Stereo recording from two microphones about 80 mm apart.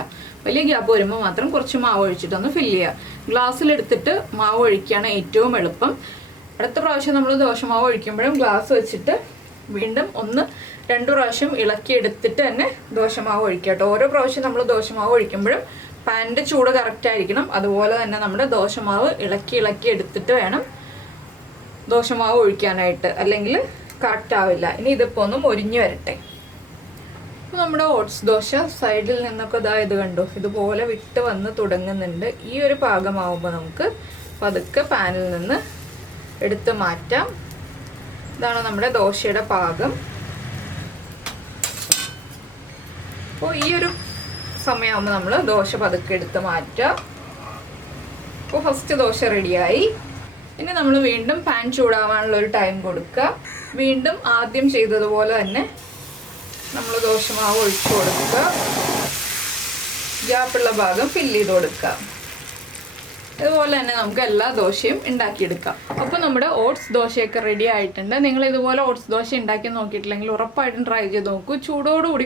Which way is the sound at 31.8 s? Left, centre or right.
Right.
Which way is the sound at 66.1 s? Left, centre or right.
Right.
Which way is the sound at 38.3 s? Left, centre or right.
Right.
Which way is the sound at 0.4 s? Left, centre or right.
Right.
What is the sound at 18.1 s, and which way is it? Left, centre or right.
A woman's voice, right.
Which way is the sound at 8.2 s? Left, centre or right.
Right.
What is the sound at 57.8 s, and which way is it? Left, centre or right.
Speech, centre.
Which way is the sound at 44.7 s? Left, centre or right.
Right.